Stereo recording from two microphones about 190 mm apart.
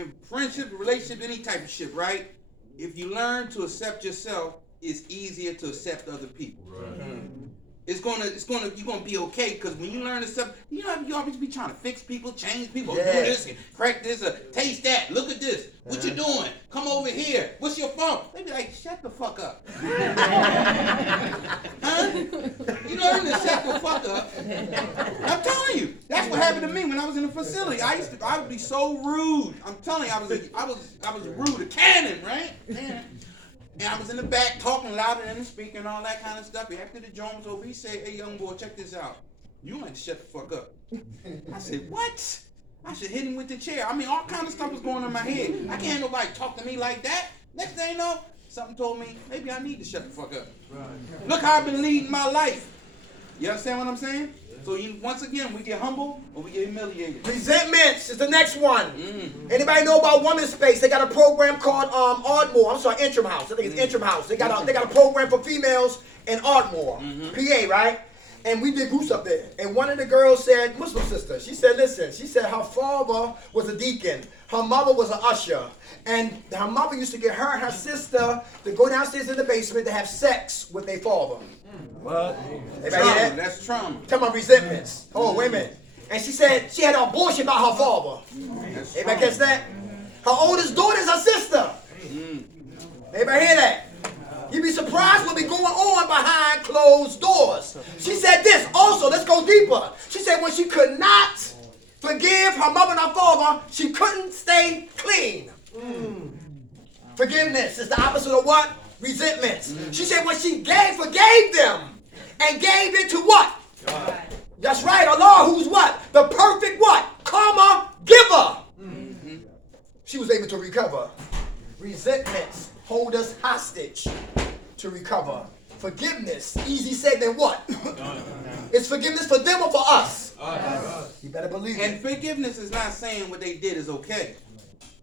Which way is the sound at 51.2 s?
10° left (ahead or behind).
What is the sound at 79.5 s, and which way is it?
A man's voice, 15° right (ahead or behind).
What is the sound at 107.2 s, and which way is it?
Speech, 10° right (ahead or behind).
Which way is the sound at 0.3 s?
10° left (ahead or behind).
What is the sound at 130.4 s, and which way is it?
Speech, centre (ahead or behind).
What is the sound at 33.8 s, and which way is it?
A man's voice, 15° left (ahead or behind).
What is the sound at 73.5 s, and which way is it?
A man's voice, 15° right (ahead or behind).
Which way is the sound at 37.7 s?
10° left (ahead or behind).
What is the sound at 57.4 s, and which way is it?
A man's voice, 15° right (ahead or behind).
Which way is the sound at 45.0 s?
10° left (ahead or behind).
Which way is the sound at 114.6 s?
10° right (ahead or behind).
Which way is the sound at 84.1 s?
15° right (ahead or behind).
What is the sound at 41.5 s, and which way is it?
A man's voice, 10° left (ahead or behind).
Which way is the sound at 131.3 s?
15° right (ahead or behind).